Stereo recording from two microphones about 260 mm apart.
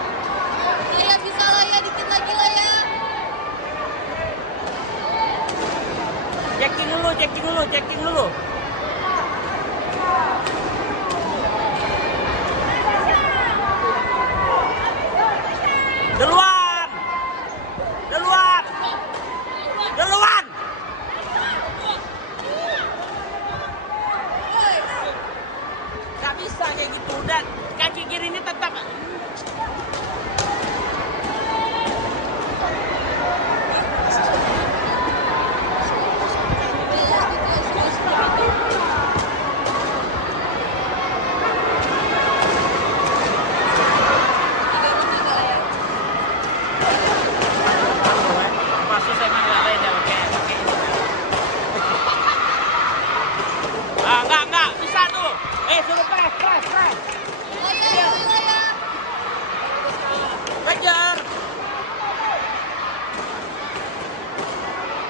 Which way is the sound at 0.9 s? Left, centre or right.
Right.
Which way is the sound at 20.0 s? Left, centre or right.
Centre.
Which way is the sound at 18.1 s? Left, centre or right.
Centre.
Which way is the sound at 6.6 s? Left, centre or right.
Centre.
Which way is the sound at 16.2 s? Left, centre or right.
Centre.